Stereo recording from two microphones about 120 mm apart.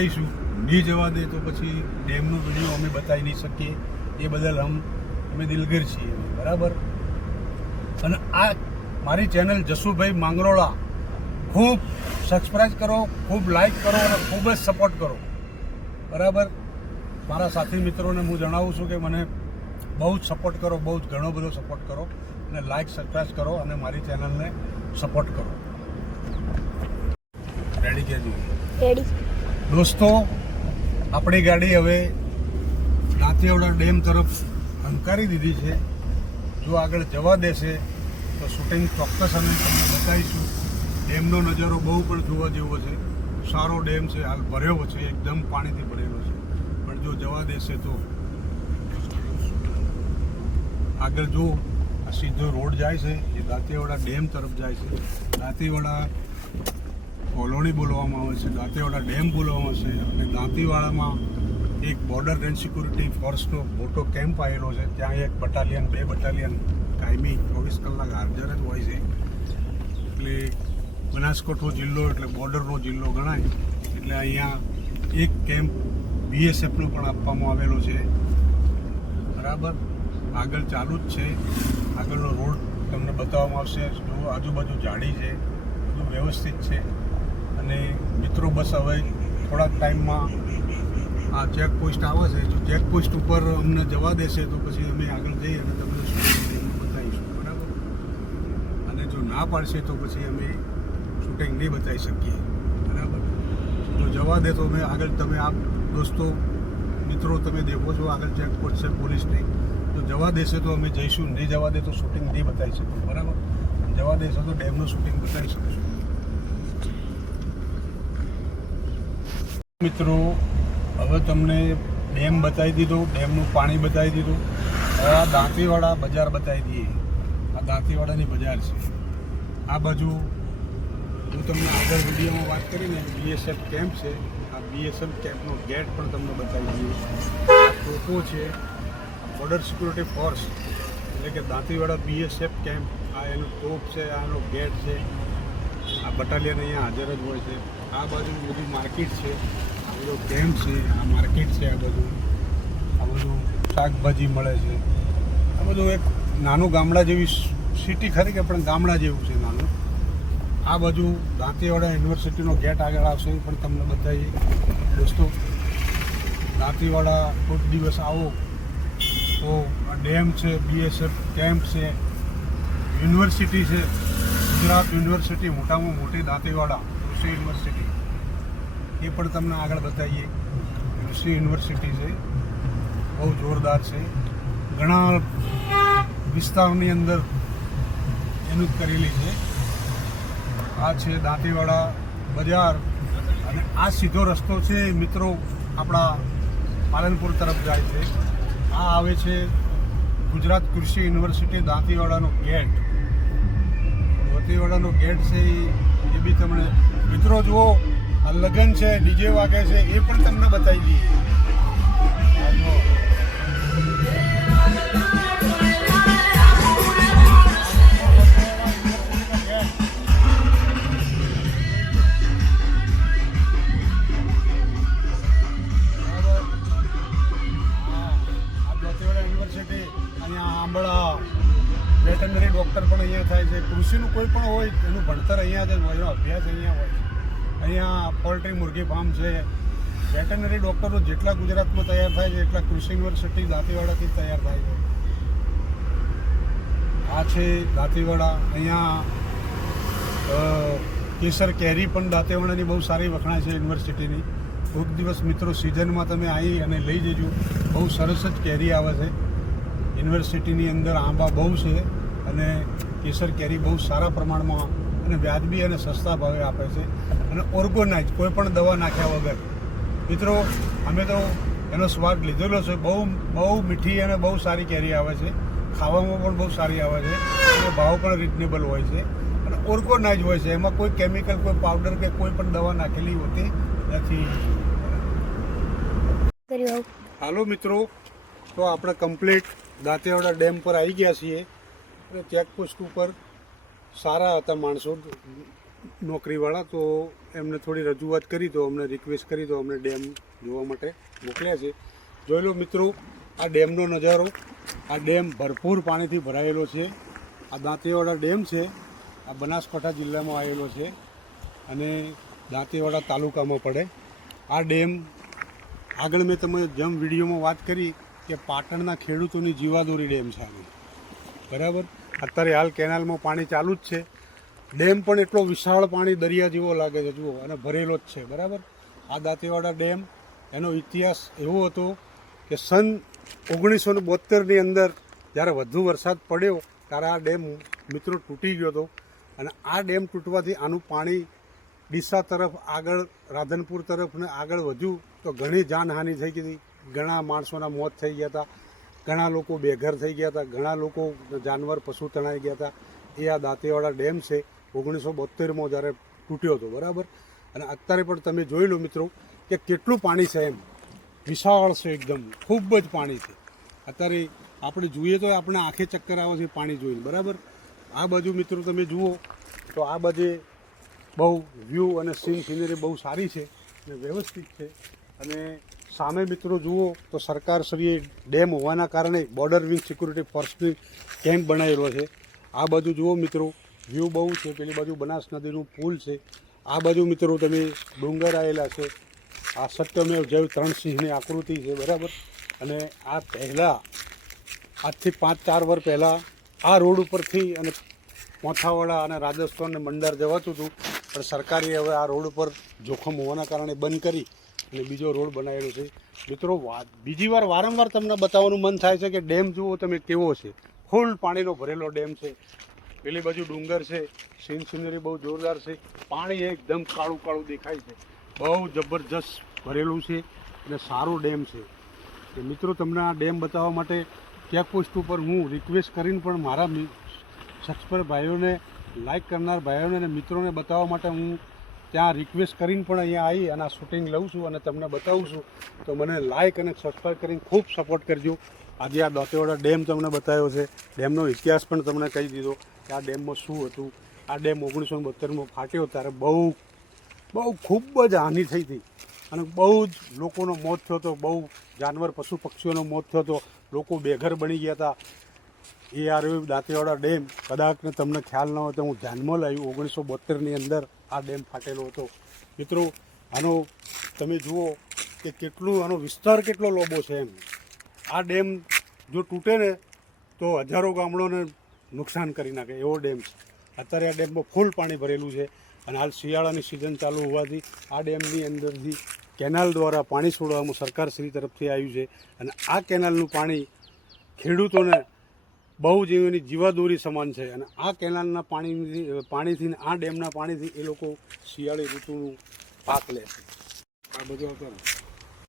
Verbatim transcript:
નહીં જવા દે તો પછી ડેમનું વિડીયો અમે બતાવી નહીં શકીએ, એ બદલ હમ અમે દિલગીર છીએ, બરાબર. અને આ મારી ચેનલ જસુભાઈ માંગરોળા ખૂબ સબસ્ક્રાઈબ કરો, ખૂબ લાઈક કરો અને ખૂબ જ સપોર્ટ કરો, બરાબર. મારા સાથી મિત્રોને હું જણાવું છું કે મને બહુ જ સપોર્ટ કરો, બહુ જ ઘણો બધો સપોર્ટ કરો અને લાઈક સબસ્ક્રાઈબ કરો અને મારી ચેનલને સપોર્ટ કરો. રેડી કેજો? રેડી. દોસ્તો, આપણી ગાડી હવે દાંતીવાડા ડેમ તરફ હંકારી દીધી છે. જો આગળ જવા દેશે તો શૂટિંગ ચોક્કસ અમે તમને બતાવીશું. ડેમનો નજારો બહુ પણ જોવા જેવો છે, સારો ડેમ છે, હાલ ભર્યો છે, એકદમ પાણીથી ભરેલો છે. પણ જો જવા દેશે તો આગળ જો આ સીધો રોડ જાય છે એ દાંતીવાડા ડેમ તરફ જાય છે. દાંતીવાડા કોલોની બોલવામાં આવે છે, દાંતીવાડા ડેમ બોલવામાં આવે છે. અને દાંતીવાડામાં એક બોર્ડર એન્ડ સિક્યુરિટી ફોર્સનો મોટો કેમ્પ આવેલો છે. ત્યાં એક બટાલિયન, બે બટાલિયન કાયમી ચોવીસ કલાક હાજર જ હોય છે. એટલે બનાસકાંઠો જિલ્લો એટલે બોર્ડરનો જિલ્લો ગણાય. એટલે અહીંયા એક કેમ્પ બીએસએફનો પણ આપવામાં આવેલો છે, બરાબર. આગળ ચાલુ જ છે, આગળનો રોડ તમને બતાવવામાં આવશે. જો આજુબાજુ ઝાડી છે, બધું વ્યવસ્થિત છે. અને મિત્રો બસ હવે થોડાક ટાઈમમાં આ ચેક પોસ્ટ આવે છે, જો ચેક પોસ્ટ ઉપર અમને જવા દેશે તો પછી અમે આગળ જઈ અને તમને શૂટિંગ બતાવીશું, બરાબર. અને જો ના પાડશે તો પછી અમે શૂટિંગ નહીં બતાવી શકીએ, બરાબર. જો જવા દે તો અમે આગળ, તમે આપ દોસ્તો મિત્રો તમે દેખો છો આગળ ચેક પોસ્ટ છે પોલીસની. તો જવા દેશે તો અમે જઈશું, નહીં જવા દે તો શૂટિંગ નહીં બતાવી શકીએ, બરાબર. જવા દેશે તો ડેમનું શૂટિંગ બતાવી શકીશું. મિત્રો હવે તમને ડેમ બતાવી દીધો, ડેમનું પાણી બતાવી દીધું. હવે આ દાંતીવાડા બજાર બતાવી દઈએ. આ દાંતીવાડાની બજાર છે. આ બાજુ હું તમને આગળ વિડીયોમાં વાત કરીને બીએસએફ કેમ્પ છે. આ બીએસએફ કેમ્પનો ગેટ પણ તમને બતાવી દઈએ. આ ટોકો છે, બોર્ડર સિક્યુરિટી ફોર્સ એટલે કે દાંતીવાડા બીએસએફ કેમ્પ. આ એનો ટોપ છે, આ એનો ગેટ છે. આ બટાલિયન અહીંયા હાજર જ હોય છે. આ બાજુ બધી માર્કેટ છે, આ બધો કેમ્પ છે, આ માર્કેટ છે. આ બધું આ બધું શાકભાજી મળે છે. આ બધું એક નાનું ગામડા જેવી સિટી ખરી કે પણ ગામડા જેવું છે નાનું. આ બાજુ દાંતીવાડા યુનિવર્સિટીનો ગેટ આગળ આવશે, એ પણ તમને બતાવીએ. દોસ્તો, દાંતીવાડા કોઈ દિવસ આવો તો આ ડેમ છે, બીએસએફ કેમ્પ છે, યુનિવર્સિટી છે, ગુજરાત યુનિવર્સિટી મોટામાં મોટી દાંતીવાડા કૃષિ યુનિવર્સિટી, એ પણ તમને આગળ બતાવીએ. કૃષિ યુનિવર્સિટી છે, બહુ જોરદાર છે. ઘણા વિસ્તારની અંદર એનું જ કરેલી છે. આ છે દાંતીવાડા બજાર. અને આ સીધો રસ્તો છે મિત્રો આપણા પાલનપુર તરફ જાય છે. આ આવે છે ગુજરાત કૃષિ યુનિવર્સિટી દાંતીવાડાનો ગેટ. દાંતીવાડાનો ગેટ છે એ બી તમને મિત્રો જુઓ. આ લગન છે, ડીજે વાગે છે, એ પણ તમને બતાવી દઈએ. વેટનરી ડૉક્ટર પણ અહીંયા થાય છે. કૃષિનું કોઈ પણ હોય એનું ભણતર અહીંયા જ હોય, એનો અભ્યાસ અહીંયા હોય છે. અહીંયા પોલ્ટ્રી મુરગી ફાર્મ છે. વેટનરી ડૉક્ટરો જેટલા ગુજરાતમાં તૈયાર થાય છે એટલા કૃષિ યુનિવર્સિટી દાંતીવાડાથી તૈયાર થાય છે. આ છે દાંતીવાડા. અહીંયા કેસર કેરી પણ દાંતીવાડાની બહુ સારી વખણાય છે યુનિવર્સિટીની. કોઈક દિવસ મિત્રો સિઝનમાં તમે આવી અને લઈ જજો. બહુ સરસ જ કેરી આવે છે. યુનિવર્સિટીની અંદર આંબા બહુ છે અને કેસર કેરી બહુ સારા પ્રમાણમાં અને વ્યાજબી અને સસ્તા ભાવે આપે છે અને ઓર્ગોનાઇઝ કોઈ પણ દવા નાખ્યા વગર. મિત્રો અમે તો એનો સ્વાદ લીધેલો છે. બહુ બહુ મીઠી અને બહુ સારી કેરી આવે છે. ખાવામાં પણ બહુ સારી આવે છે અને ભાવ પણ રિઝનેબલ હોય છે અને ઓર્ગોનાઇઝ હોય છે. એમાં કોઈ કેમિકલ, કોઈ પાવડર કે કોઈ પણ દવા નાખેલી હોતી નથી. હાલો મિત્રો, તો આપણે કમ્પ્લીટ દાંતીવાડા ડેમ પર આવી ગયા છીએ અને ચેકપોસ્ટ ઉપર સારા હતા માણસો નોકરીવાળા, તો એમને થોડી રજૂઆત કરી તો અમને રિક્વેસ્ટ કરી તો અમને ડેમ જોવા માટે મોકલ્યા છે. જોઈ લો મિત્રો આ ડેમનો નજારો. આ ડેમ ભરપૂર પાણીથી ભરાયેલો છે. આ દાંતીવાડા ડેમ છે. આ બનાસકાંઠા જિલ્લામાં આવેલો છે અને દાંતીવાડા તાલુકામાં પડે. આ ડેમ આગળ મેં તમે જેમ વિડીયોમાં વાત કરી કે પાટણના ખેડૂતોની જીવાદોરી ડેમ છે આની, બરાબર. અત્યારે હાલ કેનાલમાં પાણી ચાલુ જ છે. ડેમ પણ એટલો વિશાળ પાણી દરિયા જેવો લાગે છે, જુઓ, અને ભરેલો જ છે, બરાબર. આ દાંતીવાડા ડેમ એનો ઇતિહાસ એવો હતો કે સન ઓગણીસો ને બોતેરની અંદર જ્યારે વધુ વરસાદ પડ્યો ત્યારે આ ડેમ મિત્રો તૂટી ગયો હતો અને આ ડેમ તૂટવાથી આનું પાણી ડીસા તરફ આગળ રાધનપુર તરફ ને આગળ વધ્યું તો ઘણી જાનહાનિ થઈ ગઈ હતી. ઘણા માણસોના મોત થઈ ગયા હતા, ઘણા લોકો બેઘર થઈ ગયા હતા, ઘણા લોકો જાનવર પશુ તણાઈ ગયા હતા. એ આ દાંતીવાડા ડેમ છે. ઓગણીસો બોતેરમાં જ્યારે તૂટ્યો હતો, બરાબર. અને અત્યારે પણ તમે જોઈ લો મિત્રો કે કેટલું પાણી છે. એમ વિશાળ છે, એકદમ ખૂબ જ પાણી છે. અત્યારે આપણે જોઈએ તો આપણે આંખે ચક્કર આવે છે પાણી જોઈને, બરાબર. આ બાજુ મિત્રો તમે જુઓ તો આ બાજુ બહુ વ્યૂ અને સીન સિનરી બહુ સારી છે અને વ્યવસ્થિત છે. અને સામે મિત્રો જુઓ તો સરકારશ્રીએ ડેમ હોવાના કારણે બોર્ડર વિંગ સિક્યુરિટી ફોર્સની કેમ્પ બનાવેલો છે. આ બાજુ જુઓ મિત્રો વ્યૂ બહુ છે. પેલી બાજુ બનાસ નદીનું પુલ છે. આ બાજુ મિત્રો તમે ડુંગર આવેલા છે. આ સત્યમેવ જૈવ ત્રણ સિંહની આકૃતિ છે, બરાબર. અને આ પહેલાં આજથી પાંચ ચાર વર્ષ પહેલાં આ રોડ ઉપરથી અને મોથાવાડા અને રાજસ્થાન ને મંડાર જવાતું હતું, પણ સરકારે હવે આ રોડ ઉપર જોખમ હોવાના કારણે બંધ કરી અને બીજો રોડ બનાવેલો છે. મિત્રો બીજી વાર વારંવાર તમને બતાવવાનું મન થાય છે કે ડેમ જુઓ તમે કેવો છે. ફૂલ પાણીનો ભરેલો ડેમ છે. પેલી બાજુ ડુંગર છે. સીન સિનરી બહુ જોરદાર છે. પાણી એકદમ કાળું કાળું દેખાય છે. બહુ જબરજસ્ત ભરેલું છે અને સારો ડેમ છે. તો મિત્રો તમને આ ડેમ બતાવવા માટે ચેકપોસ્ટ ઉપર હું રિક્વેસ્ટ કરીને પણ મારા સબસ્ક્રાઈબર ભાઈઓને, લાઈક કરનાર ભાઈઓને અને મિત્રોને બતાવવા માટે હું ત્યાં રિક્વેસ્ટ કરીને પણ અહીંયા આવી અને આ શૂટિંગ લઉં છું અને તમને બતાવું છું. તો મને લાઈક અને સબસ્ક્રાઈબ કરીને ખૂબ સપોર્ટ કરજો. આજે આ દાંતીવાડા ડેમ તમને બતાવ્યો છે. ડેમનો ઇતિહાસ પણ તમને કહી દીધો કે આ ડેમમાં શું હતું. આ ડેમ ઓગણીસો બોતેરમાં ફાટ્યો ત્યારે બહુ બહુ ખૂબ જ હાનિ થઈ હતી અને બહુ જ લોકોનો મોત થયો હતો. બહુ જાનવર પશુ પક્ષીઓનો મોત થયો હતો. લોકો બેઘર બની ગયા હતા. એ આ રહ્યું દાંતીવાડા ડેમ. કદાચને તમને ખ્યાલ ન હોય તો હું ધ્યાનમાં લાવ્યું. ઓગણીસો બોતેરની અંદર આ ડેમ ફાટેલો હતો. મિત્રો આનો તમે જુઓ કે કેટલું આનો વિસ્તાર કેટલો લોબો છે. એમ આ ડેમ જો તૂટે ને તો હજારો ગામડોને નુકસાન કરી નાખે એવો ડેમ છે. અત્યારે આ ડેમમાં ફૂલ પાણી ભરેલું છે અને હાલ શિયાળાની સિઝન ચાલુ હોવાથી આ ડેમની અંદરથી કેનાલ દ્વારા પાણી છોડવામાં સરકારશ્રી તરફથી આવ્યું છે અને આ કેનાલનું પાણી ખેડૂતોને બહુ જ એની જીવાદોરી સમાન છે. અને આ કેનાલના પાણીથી પાણીથી આ ડેમના પાણીથી એ લોકો શિયાળી ઋતુનું પાક લે છે. આ બધું આવતો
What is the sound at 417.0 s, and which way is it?
Speech, 5° right (ahead or behind).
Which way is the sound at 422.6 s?
25° left (ahead or behind).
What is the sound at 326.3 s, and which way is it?
Speech, 80° left.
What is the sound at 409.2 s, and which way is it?
Speech, 40° left (ahead or behind).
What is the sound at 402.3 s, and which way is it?
Speech, 40° left (ahead or behind).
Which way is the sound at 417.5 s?
5° left (ahead or behind).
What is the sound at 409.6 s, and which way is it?
Speech, 25° left (ahead or behind).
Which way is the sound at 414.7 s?
40° left (ahead or behind).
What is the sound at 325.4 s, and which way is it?
Speech, 50° left (ahead or behind).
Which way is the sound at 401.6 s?
20° left (ahead or behind).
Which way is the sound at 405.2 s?
90° left.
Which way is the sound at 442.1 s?
5° left (ahead or behind).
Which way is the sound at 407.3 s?
60° left (ahead or behind).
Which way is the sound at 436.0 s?
35° left (ahead or behind).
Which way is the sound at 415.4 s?
10° left (ahead or behind).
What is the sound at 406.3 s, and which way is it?
Speech, 30° left (ahead or behind).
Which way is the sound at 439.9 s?
20° left (ahead or behind).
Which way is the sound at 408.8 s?
65° left (ahead or behind).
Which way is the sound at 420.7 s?
30° left (ahead or behind).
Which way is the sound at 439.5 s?
5° left (ahead or behind).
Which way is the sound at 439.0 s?
25° left (ahead or behind).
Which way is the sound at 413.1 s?
20° left (ahead or behind).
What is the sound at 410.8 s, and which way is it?
Speech, 20° left (ahead or behind).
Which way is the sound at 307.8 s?
40° left (ahead or behind).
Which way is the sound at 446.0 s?
30° left (ahead or behind).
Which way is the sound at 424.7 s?
40° left (ahead or behind).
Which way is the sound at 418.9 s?
5° left (ahead or behind).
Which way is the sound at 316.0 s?
35° left (ahead or behind).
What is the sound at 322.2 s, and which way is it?
Speech, 15° left (ahead or behind).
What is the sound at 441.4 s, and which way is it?
Speech, 40° left (ahead or behind).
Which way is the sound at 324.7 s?
25° left (ahead or behind).